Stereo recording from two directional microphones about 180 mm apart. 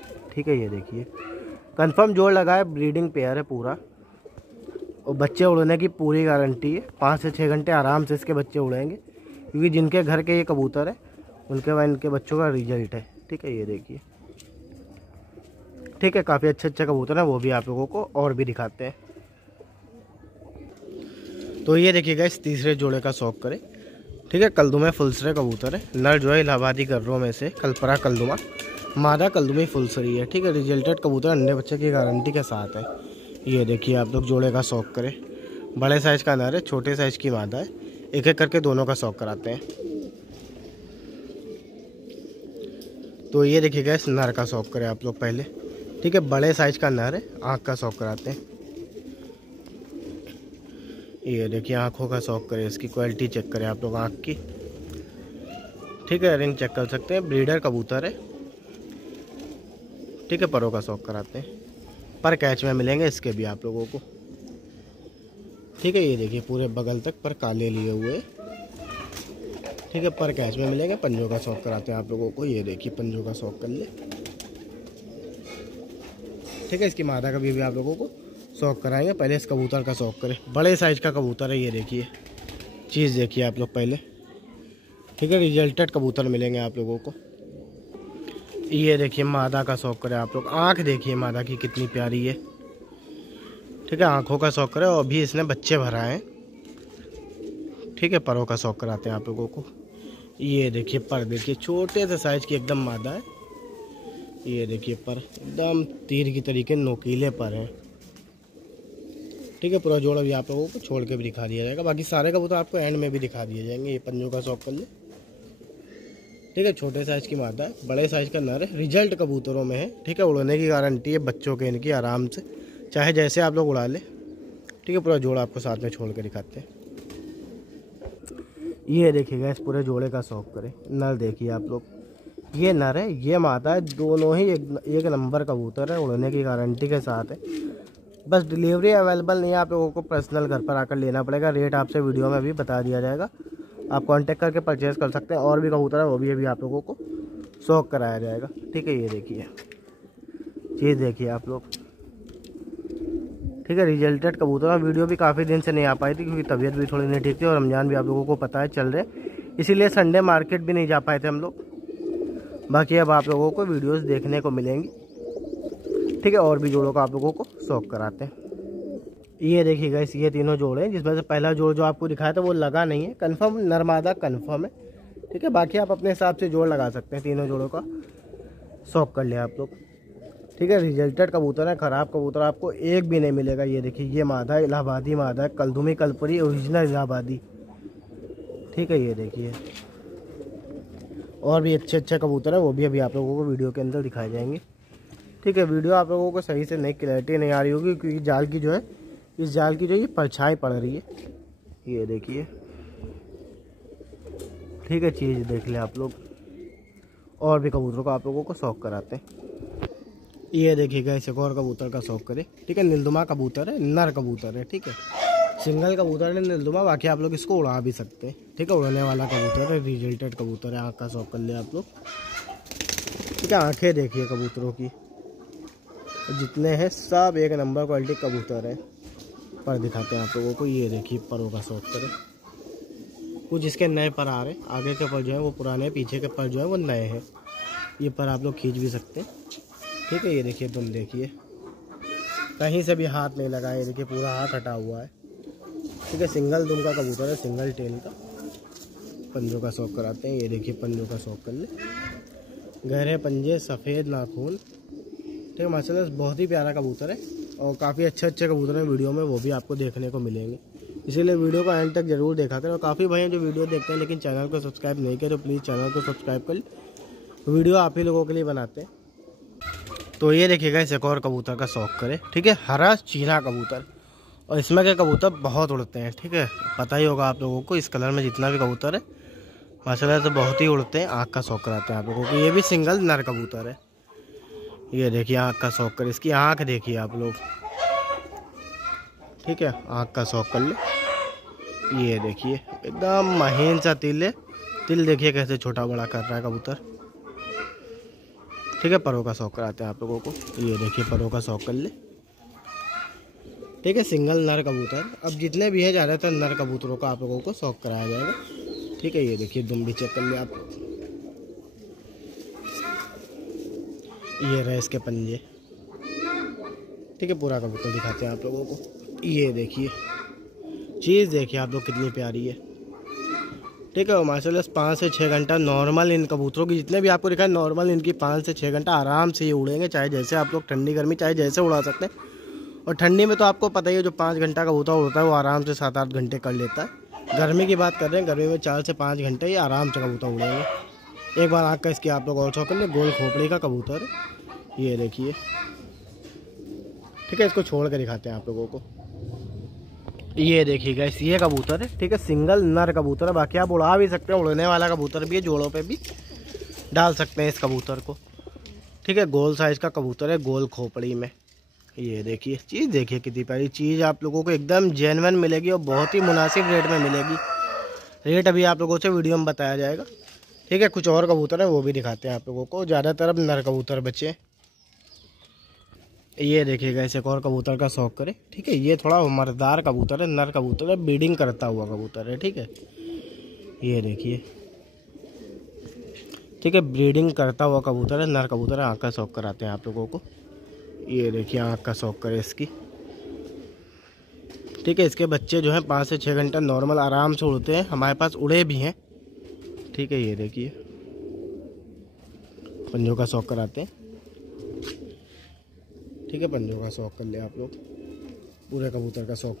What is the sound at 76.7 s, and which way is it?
Speech, 70° left (ahead or behind).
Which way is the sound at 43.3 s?
10° left (ahead or behind).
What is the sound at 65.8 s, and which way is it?
A man's voice, 40° left (ahead or behind).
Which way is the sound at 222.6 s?
70° right (ahead or behind).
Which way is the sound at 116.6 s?
55° left (ahead or behind).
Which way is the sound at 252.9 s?
40° left (ahead or behind).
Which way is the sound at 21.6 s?
20° left (ahead or behind).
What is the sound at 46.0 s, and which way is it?
A man's voice, 20° left (ahead or behind).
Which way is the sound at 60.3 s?
10° left (ahead or behind).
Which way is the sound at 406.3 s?
55° left (ahead or behind).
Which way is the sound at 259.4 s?
30° left (ahead or behind).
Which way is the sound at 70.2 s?
45° left (ahead or behind).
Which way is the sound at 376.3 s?
25° left (ahead or behind).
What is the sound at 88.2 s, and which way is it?
Speech, 10° left (ahead or behind).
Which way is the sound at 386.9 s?
35° left (ahead or behind).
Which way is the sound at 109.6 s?
45° left (ahead or behind).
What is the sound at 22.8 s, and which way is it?
Speech, 30° left (ahead or behind).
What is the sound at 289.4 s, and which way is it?
Speech, 30° left (ahead or behind).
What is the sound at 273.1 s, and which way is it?
A man's voice, 25° left (ahead or behind).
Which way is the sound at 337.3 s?
35° left (ahead or behind).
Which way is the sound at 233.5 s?
50° left (ahead or behind).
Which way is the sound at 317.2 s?
45° left (ahead or behind).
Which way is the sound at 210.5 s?
35° left (ahead or behind).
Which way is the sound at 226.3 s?
15° left (ahead or behind).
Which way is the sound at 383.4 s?
50° left (ahead or behind).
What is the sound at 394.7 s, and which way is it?
Speech, 25° left (ahead or behind).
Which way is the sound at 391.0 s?
20° left (ahead or behind).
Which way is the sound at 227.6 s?
15° left (ahead or behind).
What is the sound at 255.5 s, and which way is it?
Speech, 60° left (ahead or behind).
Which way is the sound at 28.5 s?
30° left (ahead or behind).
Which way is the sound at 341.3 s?
45° left (ahead or behind).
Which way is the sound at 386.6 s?
40° left (ahead or behind).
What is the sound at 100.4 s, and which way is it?
Speech, 35° left (ahead or behind).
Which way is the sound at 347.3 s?
25° left (ahead or behind).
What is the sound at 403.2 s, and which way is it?
Speech, 40° left (ahead or behind).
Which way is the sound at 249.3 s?
55° left (ahead or behind).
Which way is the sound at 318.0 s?
60° left (ahead or behind).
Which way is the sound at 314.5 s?
40° left (ahead or behind).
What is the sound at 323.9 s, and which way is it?
A man's voice, 40° left (ahead or behind).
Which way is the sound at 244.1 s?
35° left (ahead or behind).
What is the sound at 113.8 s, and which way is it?
A man's voice, 45° left (ahead or behind).